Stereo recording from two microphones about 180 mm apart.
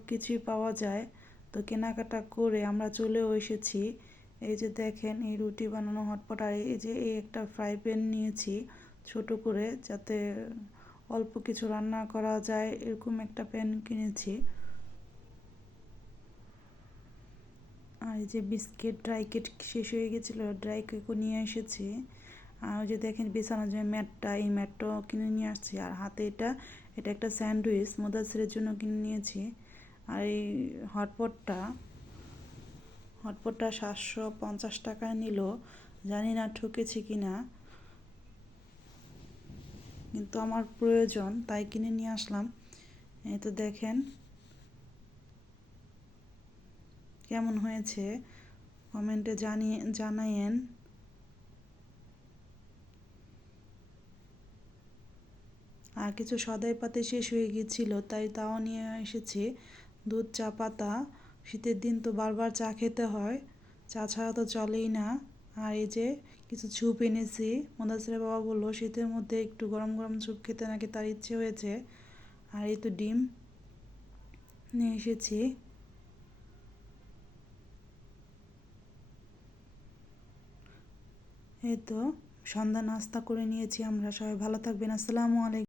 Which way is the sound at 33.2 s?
5° left (ahead or behind).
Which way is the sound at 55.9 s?
5° left (ahead or behind).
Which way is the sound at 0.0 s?
10° left (ahead or behind).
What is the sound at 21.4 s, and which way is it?
A woman's voice, 10° left (ahead or behind).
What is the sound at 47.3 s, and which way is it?
Speech, 5° left (ahead or behind).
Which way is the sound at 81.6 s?
10° left (ahead or behind).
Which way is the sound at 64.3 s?
Centre (ahead or behind).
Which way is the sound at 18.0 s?
10° left (ahead or behind).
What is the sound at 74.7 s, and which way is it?
A woman's voice, 5° left (ahead or behind).